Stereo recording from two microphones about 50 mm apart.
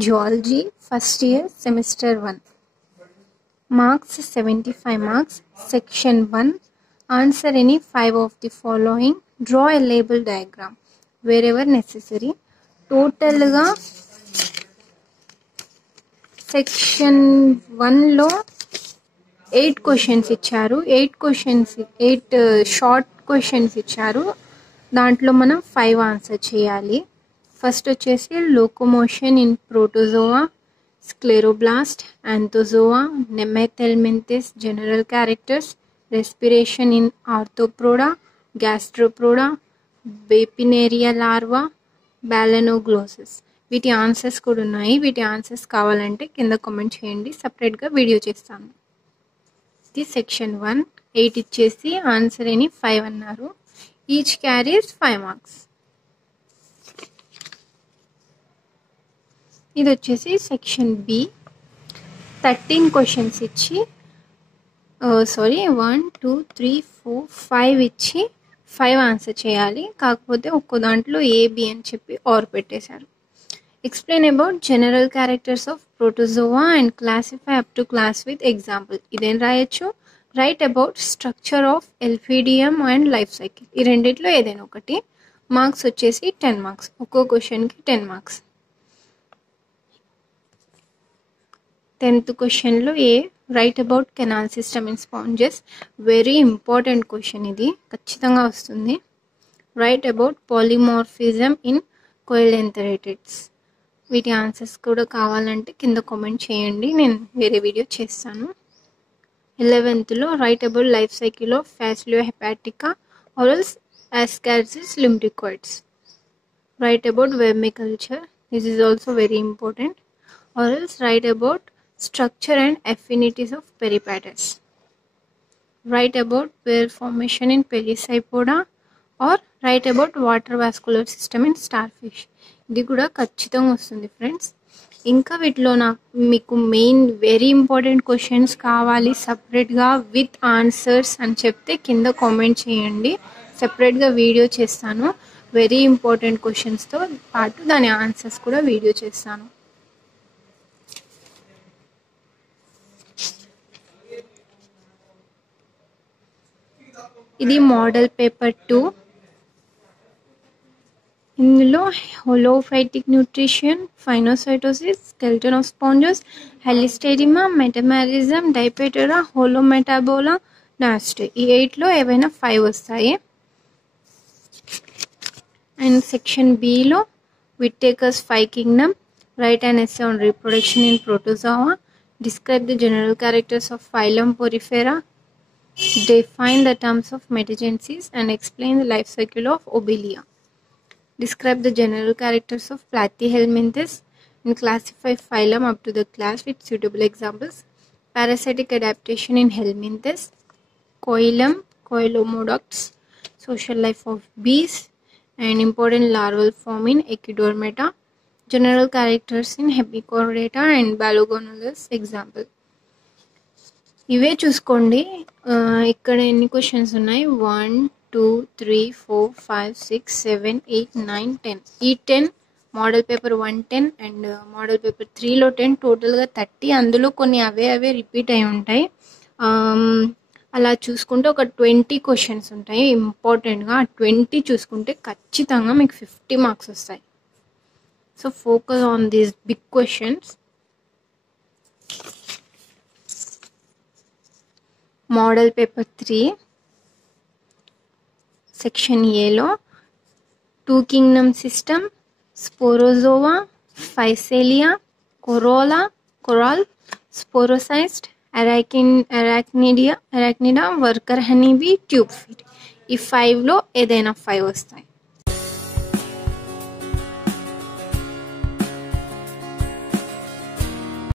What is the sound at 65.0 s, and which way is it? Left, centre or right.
A woman's voice, centre.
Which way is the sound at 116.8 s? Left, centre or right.
Centre.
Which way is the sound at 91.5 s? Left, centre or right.
Left.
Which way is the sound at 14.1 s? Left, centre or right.
Right.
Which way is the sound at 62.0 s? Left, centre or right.
Centre.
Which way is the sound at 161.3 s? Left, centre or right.
Centre.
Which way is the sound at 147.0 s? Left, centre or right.
Centre.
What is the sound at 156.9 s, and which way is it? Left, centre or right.
A woman's voice, centre.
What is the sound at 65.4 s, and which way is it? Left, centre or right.
Speech, left.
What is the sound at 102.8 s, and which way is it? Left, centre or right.
A woman's voice, centre.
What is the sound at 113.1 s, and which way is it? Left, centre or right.
A woman's voice, centre.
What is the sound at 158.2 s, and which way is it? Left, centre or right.
A woman's voice, centre.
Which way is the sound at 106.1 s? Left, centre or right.
Centre.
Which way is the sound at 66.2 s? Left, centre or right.
Centre.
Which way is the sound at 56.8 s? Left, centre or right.
Centre.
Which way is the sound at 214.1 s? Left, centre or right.
Centre.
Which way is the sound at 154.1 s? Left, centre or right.
Centre.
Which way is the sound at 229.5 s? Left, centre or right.
Left.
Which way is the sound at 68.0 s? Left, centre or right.
Centre.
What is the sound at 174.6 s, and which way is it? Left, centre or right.
Scissors, centre.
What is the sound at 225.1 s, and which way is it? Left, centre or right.
Speech, centre.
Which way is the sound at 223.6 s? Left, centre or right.
Centre.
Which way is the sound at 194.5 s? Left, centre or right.
Centre.